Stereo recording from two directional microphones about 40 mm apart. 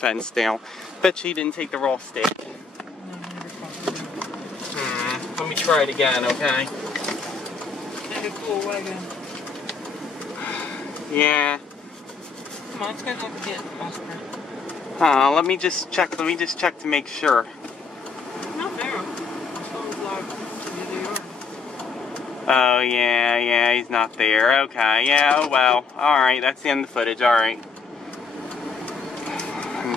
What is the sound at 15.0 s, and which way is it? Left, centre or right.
Speech, centre.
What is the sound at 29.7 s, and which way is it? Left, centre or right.
Printer, centre.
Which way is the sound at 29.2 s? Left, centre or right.
Centre.